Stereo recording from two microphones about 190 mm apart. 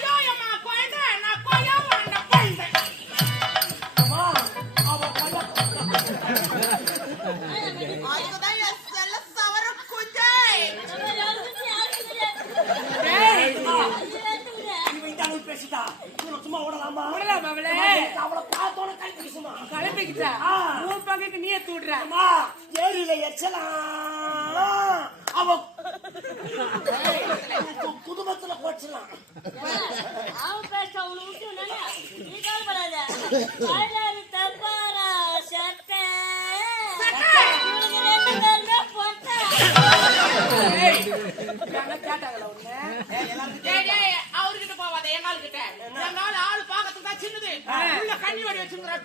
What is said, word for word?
குடும்பத்துல போச்சலாம் அவர்கிட்ட போவாத எங்க ஆளுகிட்ட எங்க ஆளு ஆளு பாக்கத்துக்கு தான் சின்னது கண்ணி வடி வச்சுருக்க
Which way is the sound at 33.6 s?
15° left (ahead or behind).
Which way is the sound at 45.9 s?
10° left (ahead or behind).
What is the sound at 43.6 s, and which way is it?
Speech, 15° left (ahead or behind).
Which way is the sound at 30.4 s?
15° left (ahead or behind).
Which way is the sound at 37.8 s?
20° left (ahead or behind).